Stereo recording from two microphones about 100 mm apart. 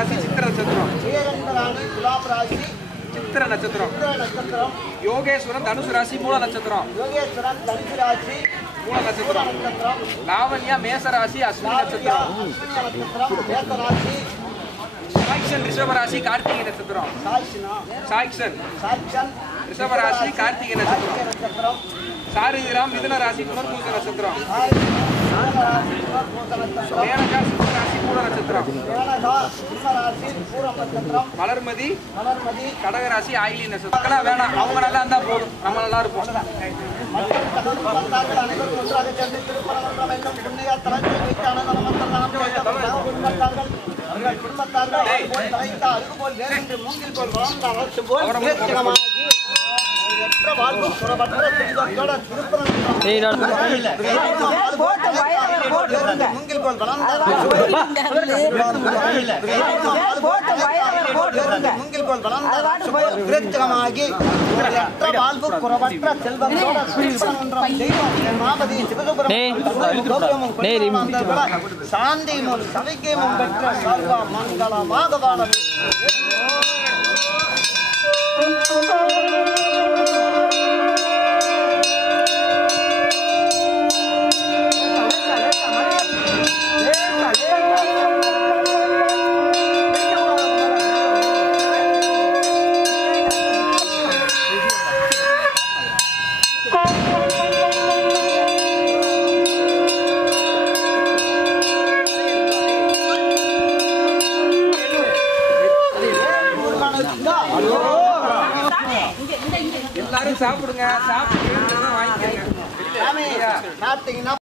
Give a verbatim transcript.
చిత్ర నక్షత్రం తులాపు రాశి చిత్ర నక్షత్రం నక్షత్రం యోగేశ్వరం ధనుసు రాశి మూల నక్షత్రం యోగేశ్వరం ధనుసు రాశి మూల నక్షత్రం లావణ్య మేష రాశి అశ్విని నక్షత్రం మేష రాశి సాయిక్షన్ రిషభ రాశి కార్తీక నక్షత్రం సాయిక్షన్ సాయిక్షన్ రిషభ రాశి కార్తీక నక్షత్రం సారీరామ్ మిథున రాశి పునర్పూస నక్షత్రం మేనక సింహ రాశి మూల నక్షత్రం மலர்மதி கடக ராசி ஆயிலி நட்சத்திரம் வேணாம் அவங்க நல்லா இருந்தா போதும் நம்ம நல்லா இருப்போம் சாந்திமும் சவிக்கையும் பெற்ற சர்வ மங்களமாக வாழ எல்லாரும் சாப்பிடுங்க சாப்பிட்டு வாங்கிக்கங்க.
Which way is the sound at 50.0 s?
10° left (ahead or behind).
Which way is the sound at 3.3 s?
5° left (ahead or behind).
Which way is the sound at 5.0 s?
5° left (ahead or behind).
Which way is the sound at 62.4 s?
40° left (ahead or behind).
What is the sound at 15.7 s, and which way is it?
Speech, centre (ahead or behind).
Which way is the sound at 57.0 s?
40° left (ahead or behind).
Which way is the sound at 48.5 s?
5° right (ahead or behind).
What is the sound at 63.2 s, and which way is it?
Speech, centre (ahead or behind).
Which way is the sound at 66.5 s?
25° left (ahead or behind).